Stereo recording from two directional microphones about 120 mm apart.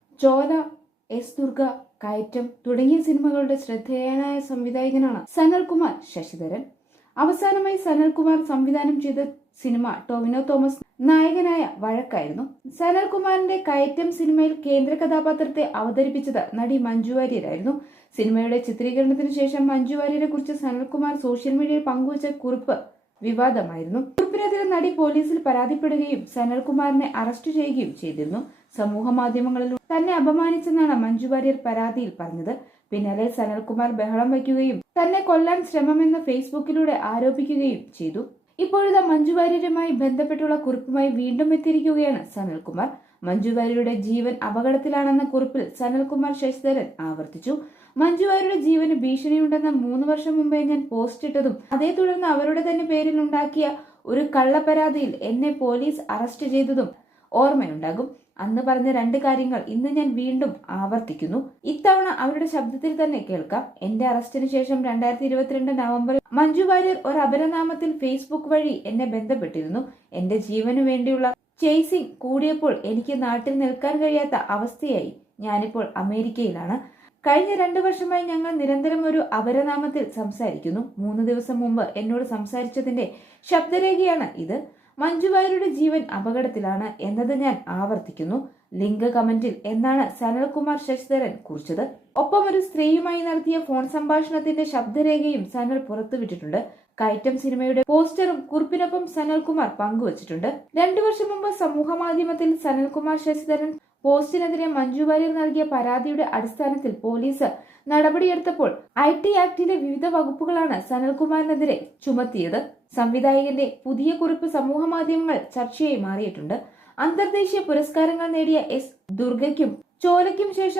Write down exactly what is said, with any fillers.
ചോല, S Durga, കയറ്റം തുടങ്ങിയ സിനിമകളുടെ ശ്രദ്ധേയനായ സംവിധായകനാണ് സനൽകുമാർ ശശിധരൻ. അവസാനമായി സനൽകുമാർ സംവിധാനം ചെയ്ത സിനിമ ടൊവിനോ തോമസ് നായകനായ വഴക്കായിരുന്നു. സനൽകുമാറിന്റെ കയറ്റം സിനിമയിൽ കേന്ദ്ര കഥാപാത്രത്തെ അവതരിപ്പിച്ചത് നടി മഞ്ജു വാര്യരായിരുന്നു. സിനിമയുടെ ചിത്രീകരണത്തിന് ശേഷം മഞ്ജു വാര്യരെ കുറിച്ച് സനൽകുമാർ സോഷ്യൽ മീഡിയയിൽ പങ്കുവച്ച കുറിപ്പ് വിവാദമായിരുന്നു. കുറിപ്പിനെതിരെ നടി പോലീസിൽ പരാതിപ്പെടുകയും സനൽകുമാറിനെ അറസ്റ്റ് ചെയ്യുകയും ചെയ്തിരുന്നു. സമൂഹ മാധ്യമങ്ങളിൽ തന്നെ അപമാനിച്ചെന്നാണ് മഞ്ജു വാര്യർ പരാതിയിൽ പറഞ്ഞത്. പിന്നാലെ സനൽകുമാർ ബഹളം വയ്ക്കുകയും തന്നെ കൊല്ലാൻ ശ്രമമെന്ന് ഫേസ്ബുക്കിലൂടെ ആരോപിക്കുകയും ചെയ്തു. ഇപ്പോഴത്തെ മഞ്ജു വാര്യരുമായി ബന്ധപ്പെട്ടുള്ള കുറിപ്പുമായി വീണ്ടും എത്തിയിരിക്കുകയാണ് സനൽകുമാർ. മഞ്ജു വാര്യരുടെ ജീവൻ അപകടത്തിലാണെന്ന കുറിപ്പിൽ സനൽകുമാർ ശശിധരൻ ആവർത്തിച്ചു. മഞ്ജു വാര്യരുടെ ജീവന് ഭീഷണിയുണ്ടെന്ന് മൂന്ന് വർഷം മുമ്പേ ഞാൻ പോസ്റ്റ് ഇട്ടതും അതേ തുടർന്ന് അവരുടെ തന്നെ പേരിൽ ഉണ്ടാക്കിയ ഒരു കള്ളപ്പരാതിയിൽ എന്നെ പോലീസ് അറസ്റ്റ് ചെയ്തതും ഓർമ്മയുണ്ടാകും. അന്ന് പറഞ്ഞ രണ്ട് കാര്യങ്ങൾ ഇന്ന് ഞാൻ വീണ്ടും ആവർത്തിക്കുന്നു. ഇത്തവണ അവരുടെ ശബ്ദത്തിൽ തന്നെ കേൾക്കാം. എന്റെ അറസ്റ്റിന് ശേഷം രണ്ടായിരത്തി ഇരുപത്തിരണ്ട് നവംബറിൽ മഞ്ജു വാര്യർ ഒരു അപരനാമത്തിൽ ഫേസ്ബുക്ക് വഴി എന്നെ ബന്ധപ്പെട്ടിരുന്നു. എന്റെ ജീവനു വേണ്ടിയുള്ള ചേസിംഗ് കൂടിയപ്പോൾ എനിക്ക് നാട്ടിൽ നിൽക്കാൻ കഴിയാത്ത അവസ്ഥയായി. ഞാനിപ്പോൾ അമേരിക്കയിലാണ്. കഴിഞ്ഞ രണ്ടു വർഷമായി ഞങ്ങൾ നിരന്തരം ഒരു അപരനാമത്തിൽ സംസാരിക്കുന്നു. മൂന്ന് ദിവസം മുമ്പ് എന്നോട് സംസാരിച്ചതിന്റെ ശബ്ദരേഖയാണ് ഇത്. മഞ്ജു വാര്യരുടെ ജീവൻ അപകടത്തിലാണ് എന്നത് ഞാൻ ആവർത്തിക്കുന്നു. ലിങ്ക് കമന്റിൽ എന്നാണ് സനൽകുമാർ ശശിധരൻ കുറിച്ചത്. ഒപ്പം ഒരു സ്ത്രീയുമായി നടത്തിയ ഫോൺ സംഭാഷണത്തിന്റെ ശബ്ദരേഖയും സനൽ പുറത്തുവിട്ടിട്ടുണ്ട്. കയറ്റം സിനിമയുടെ പോസ്റ്ററും കുറിപ്പിനൊപ്പം സനൽകുമാർ പങ്കുവച്ചിട്ടുണ്ട്. രണ്ടു വർഷം മുമ്പ് സമൂഹ മാധ്യമത്തിൽ സനൽകുമാർ ശശിധരൻ പോസ്റ്റിനെതിരെ മഞ്ജു വാര്യർ നൽകിയ പരാതിയുടെ അടിസ്ഥാനത്തിൽ പോലീസ് നടപടിയെടുത്തപ്പോൾ ഐ ടി ആക്ടിലെ വിവിധ വകുപ്പുകളാണ് സനൽകുമാറിനെതിരെ ചുമത്തിയത്. സംവിധായകന്റെ പുതിയ കുറിപ്പ് സമൂഹ മാധ്യമങ്ങൾ ചർച്ചയായി മാറിയിട്ടുണ്ട്. അന്തർദേശീയ പുരസ്കാരങ്ങൾ നേടിയ എസ് ദുർഗയ്ക്കും ചോലയ്ക്കും ശേഷം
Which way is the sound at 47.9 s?
15° left (ahead or behind).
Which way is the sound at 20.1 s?
20° left (ahead or behind).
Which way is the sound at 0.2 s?
20° left (ahead or behind).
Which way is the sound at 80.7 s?
20° left (ahead or behind).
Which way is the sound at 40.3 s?
15° left (ahead or behind).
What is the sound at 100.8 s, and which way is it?
A woman's voice, 15° left (ahead or behind).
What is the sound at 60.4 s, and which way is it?
A woman's voice, 15° left (ahead or behind).